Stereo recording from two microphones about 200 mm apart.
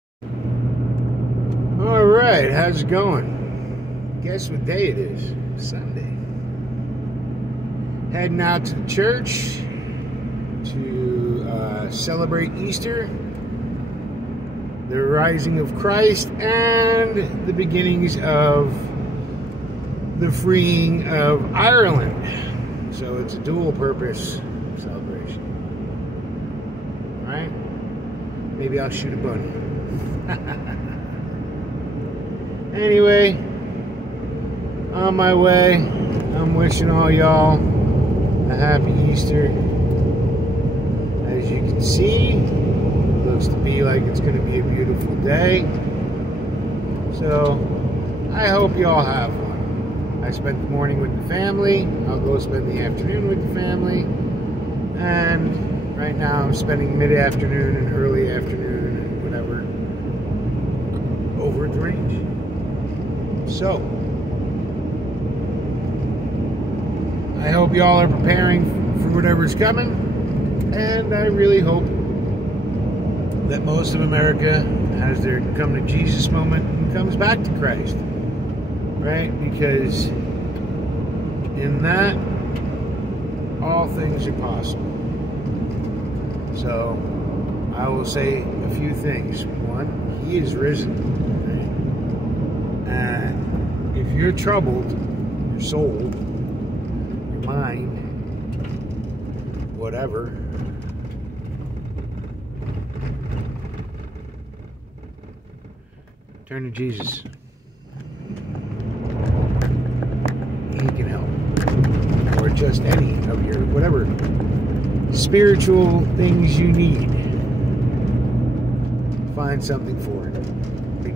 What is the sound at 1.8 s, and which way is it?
Vehicle, 15° right (ahead or behind).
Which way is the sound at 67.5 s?
20° right (ahead or behind).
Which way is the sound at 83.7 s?
20° right (ahead or behind).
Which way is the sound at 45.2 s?
15° right (ahead or behind).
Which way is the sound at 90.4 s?
10° right (ahead or behind).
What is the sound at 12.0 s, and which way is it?
Speech, 15° right (ahead or behind).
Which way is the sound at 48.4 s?
15° right (ahead or behind).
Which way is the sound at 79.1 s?
15° right (ahead or behind).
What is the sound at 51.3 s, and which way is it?
Speech, 15° right (ahead or behind).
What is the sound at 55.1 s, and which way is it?
Speech, 15° right (ahead or behind).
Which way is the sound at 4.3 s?
15° right (ahead or behind).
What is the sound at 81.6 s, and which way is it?
Speech, 15° right (ahead or behind).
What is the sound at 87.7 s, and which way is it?
Speech, 15° right (ahead or behind).